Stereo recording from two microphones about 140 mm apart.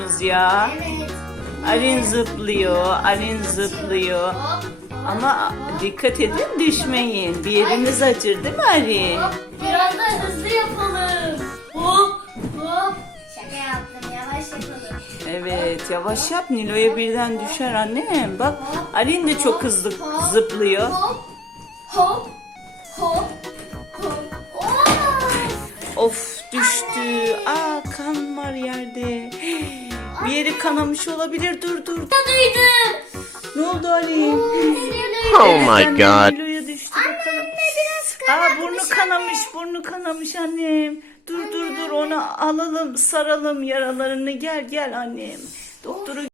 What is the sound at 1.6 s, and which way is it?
A woman's voice, 15° left (ahead or behind).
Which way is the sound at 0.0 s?
10° left (ahead or behind).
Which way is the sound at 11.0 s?
Centre (ahead or behind).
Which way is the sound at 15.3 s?
20° left (ahead or behind).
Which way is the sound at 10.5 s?
Centre (ahead or behind).